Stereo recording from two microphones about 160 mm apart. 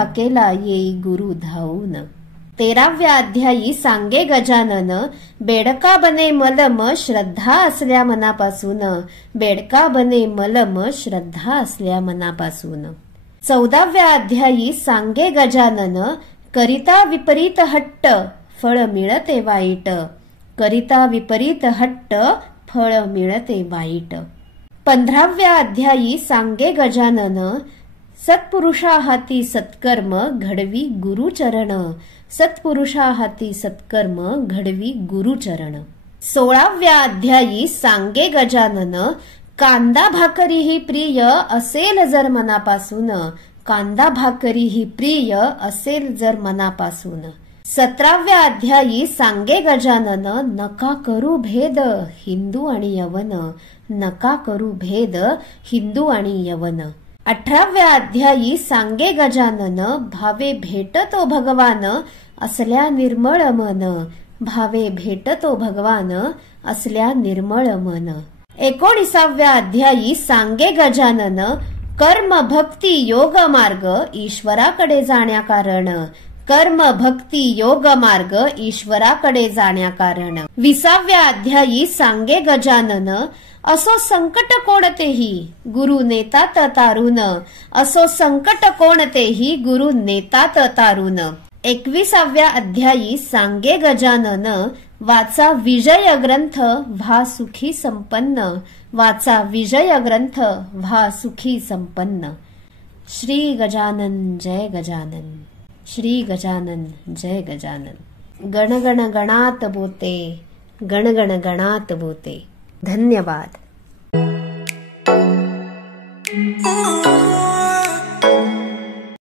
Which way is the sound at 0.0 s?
30° left (ahead or behind).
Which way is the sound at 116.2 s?
Centre (ahead or behind).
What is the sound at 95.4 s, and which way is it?
A woman's voice, 35° left (ahead or behind).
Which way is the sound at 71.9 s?
30° left (ahead or behind).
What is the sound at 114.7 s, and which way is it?
Music, centre (ahead or behind).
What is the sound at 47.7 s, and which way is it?
Speech, 35° left (ahead or behind).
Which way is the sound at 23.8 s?
30° left (ahead or behind).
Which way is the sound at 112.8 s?
15° left (ahead or behind).